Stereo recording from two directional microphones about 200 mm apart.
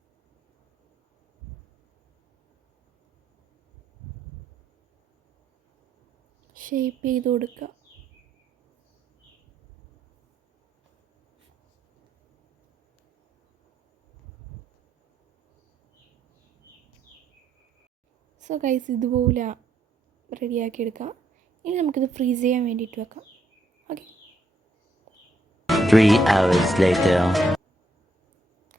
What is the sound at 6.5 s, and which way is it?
Speech, 45° right (ahead or behind).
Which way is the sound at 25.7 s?
Centre (ahead or behind).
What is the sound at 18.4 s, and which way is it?
Speech, 40° right (ahead or behind).